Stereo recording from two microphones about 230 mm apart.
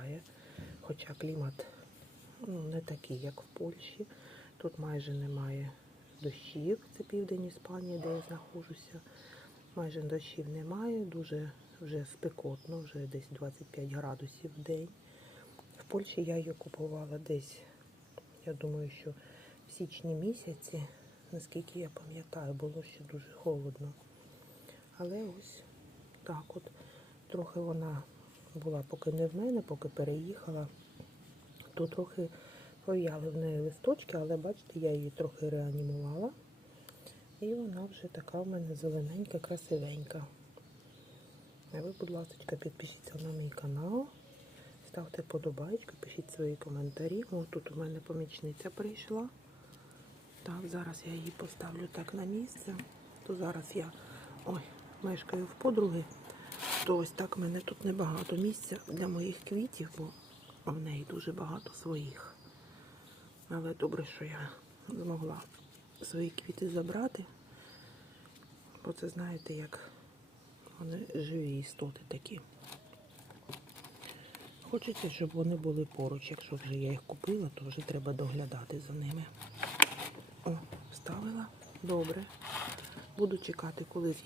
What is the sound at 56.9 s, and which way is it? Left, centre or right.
Speech, centre.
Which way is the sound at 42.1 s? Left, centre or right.
Centre.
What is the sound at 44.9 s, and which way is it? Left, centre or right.
Speech, centre.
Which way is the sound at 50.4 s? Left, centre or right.
Centre.